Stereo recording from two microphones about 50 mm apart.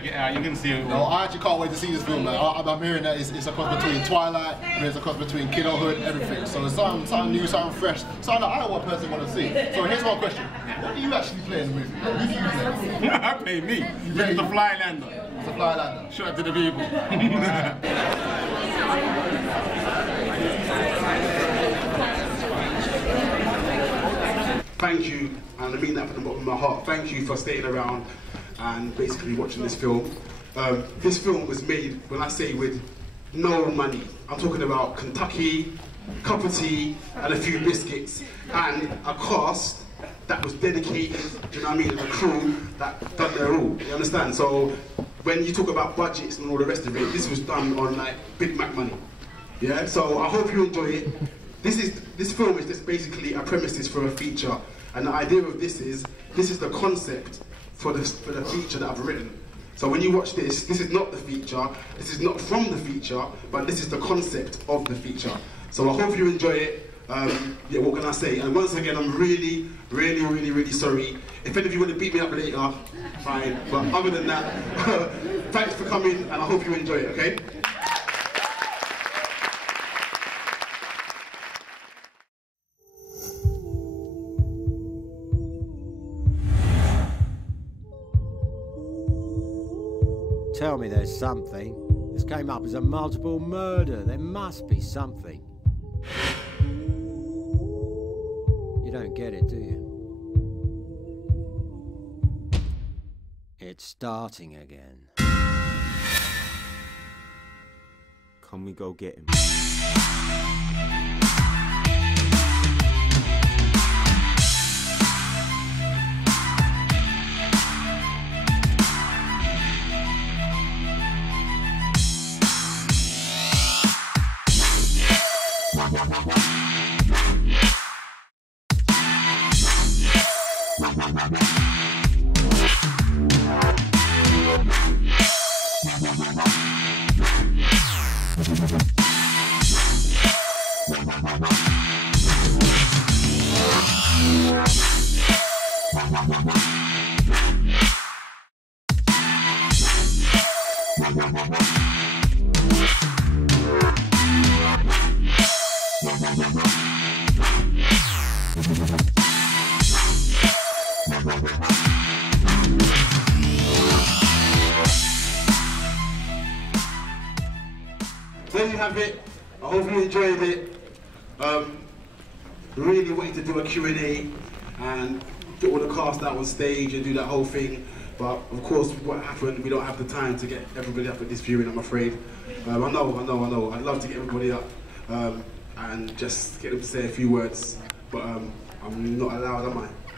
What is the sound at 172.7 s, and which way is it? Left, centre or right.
A man's voice, left.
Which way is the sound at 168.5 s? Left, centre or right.
Centre.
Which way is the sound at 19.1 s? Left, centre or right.
Centre.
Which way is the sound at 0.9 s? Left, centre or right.
Centre.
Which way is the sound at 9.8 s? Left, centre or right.
Centre.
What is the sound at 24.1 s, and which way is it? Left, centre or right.
Chatter, left.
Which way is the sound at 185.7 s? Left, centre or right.
Left.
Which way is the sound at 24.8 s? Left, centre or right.
Left.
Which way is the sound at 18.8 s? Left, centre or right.
Right.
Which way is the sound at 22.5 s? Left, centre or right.
Centre.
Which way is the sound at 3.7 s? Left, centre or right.
Centre.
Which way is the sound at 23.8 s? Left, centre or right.
Centre.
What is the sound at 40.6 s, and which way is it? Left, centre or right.
A man's voice, left.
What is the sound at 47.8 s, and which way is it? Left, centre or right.
A man's voice, centre.